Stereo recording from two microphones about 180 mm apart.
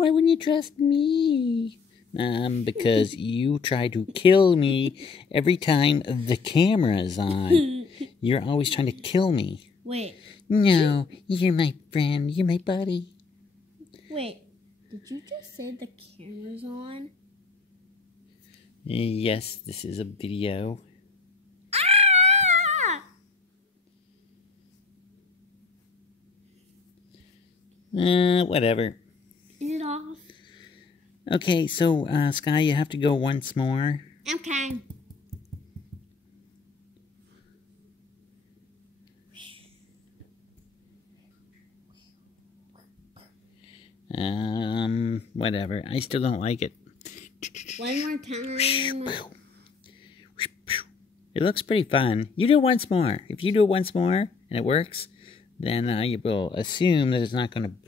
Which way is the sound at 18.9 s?
35° left (ahead or behind).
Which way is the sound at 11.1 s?
30° left (ahead or behind).